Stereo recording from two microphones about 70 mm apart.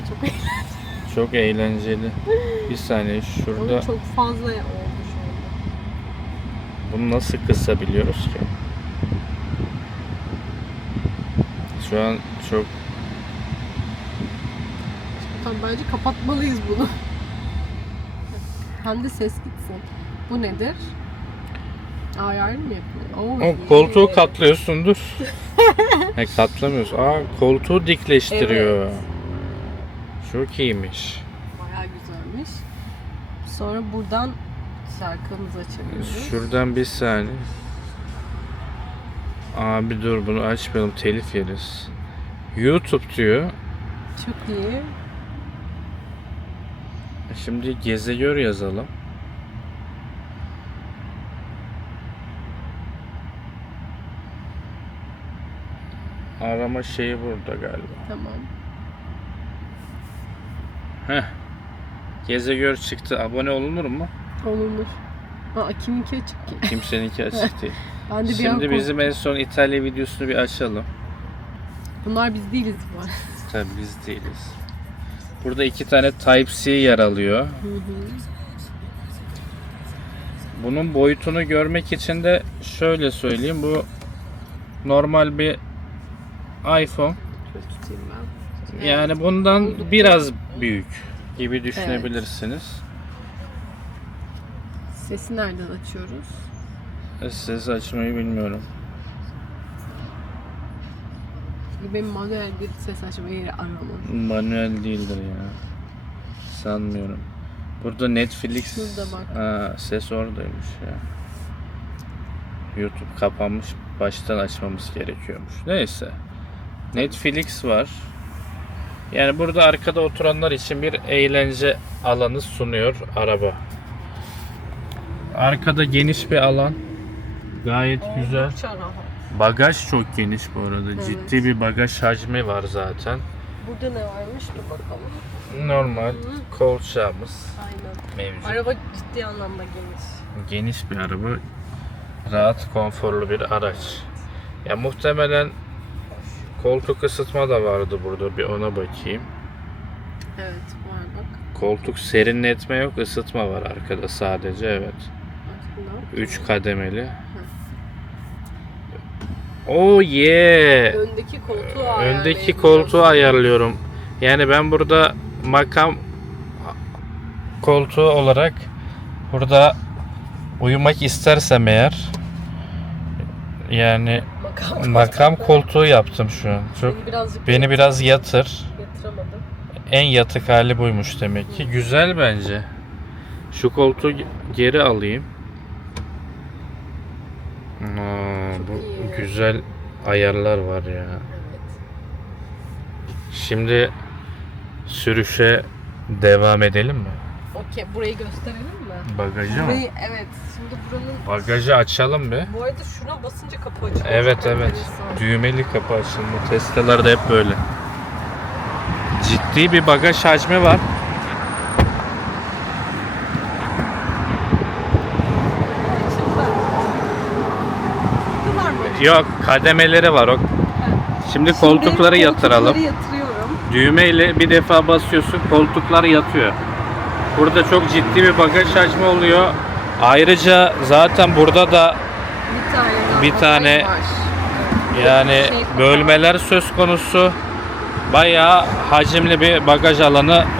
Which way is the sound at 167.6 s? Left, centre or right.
Centre.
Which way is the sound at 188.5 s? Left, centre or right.
Right.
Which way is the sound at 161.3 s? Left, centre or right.
Right.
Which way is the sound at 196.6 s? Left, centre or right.
Right.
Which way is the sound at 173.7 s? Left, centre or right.
Centre.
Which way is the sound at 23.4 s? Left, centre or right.
Centre.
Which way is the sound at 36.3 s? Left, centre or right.
Centre.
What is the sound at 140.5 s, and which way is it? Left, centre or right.
Speech, centre.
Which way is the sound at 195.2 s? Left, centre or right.
Right.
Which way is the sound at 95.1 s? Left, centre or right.
Right.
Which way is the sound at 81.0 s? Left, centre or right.
Centre.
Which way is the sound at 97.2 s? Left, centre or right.
Centre.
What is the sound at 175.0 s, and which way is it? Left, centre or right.
Speech, centre.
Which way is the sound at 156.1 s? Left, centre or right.
Centre.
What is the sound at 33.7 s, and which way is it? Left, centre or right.
Speech, right.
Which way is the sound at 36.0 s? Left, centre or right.
Centre.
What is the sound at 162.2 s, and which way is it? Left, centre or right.
Speech, centre.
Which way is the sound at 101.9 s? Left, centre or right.
Right.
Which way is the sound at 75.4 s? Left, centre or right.
Centre.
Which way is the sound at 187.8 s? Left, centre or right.
Centre.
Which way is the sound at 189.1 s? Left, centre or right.
Centre.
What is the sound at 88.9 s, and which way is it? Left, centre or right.
Speech, centre.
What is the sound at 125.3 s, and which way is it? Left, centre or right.
Speech, right.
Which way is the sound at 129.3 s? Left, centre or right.
Right.